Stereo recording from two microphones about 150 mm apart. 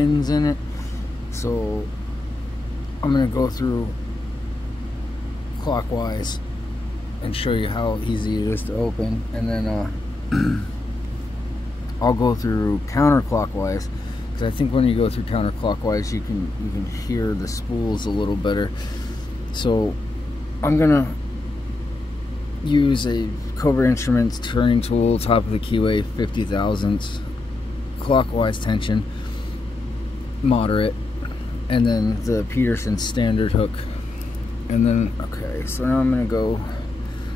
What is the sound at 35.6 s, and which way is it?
Speech, 15° left (ahead or behind).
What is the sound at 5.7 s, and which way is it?
Speech, 25° left (ahead or behind).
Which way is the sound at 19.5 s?
30° left (ahead or behind).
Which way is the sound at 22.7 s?
30° left (ahead or behind).